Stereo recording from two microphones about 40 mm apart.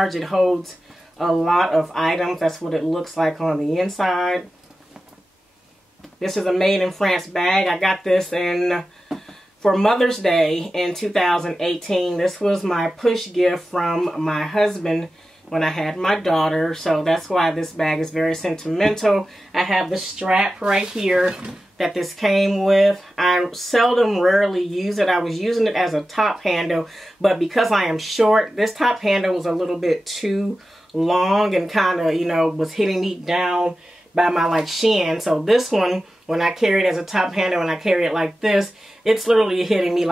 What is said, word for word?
It holds a lot of items. That's what it looks like on the inside. This is a made in France bag. I got this in for Mother's Day in two thousand eighteen. This was my push gift from my husband when I had my daughter. So that's why this bag is very sentimental. I have the strap right here that this came with. I seldom, rarely use it. I was using it as a top handle, but because I am short, this top handle was a little bit too long and kind of, you know, was hitting me down by my like shin. So this one, when I carry it as a top handle and I carry it like this, it's literally hitting me like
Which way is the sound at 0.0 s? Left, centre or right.
Centre.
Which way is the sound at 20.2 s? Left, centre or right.
Right.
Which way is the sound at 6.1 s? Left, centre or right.
Centre.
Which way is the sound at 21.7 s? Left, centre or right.
Centre.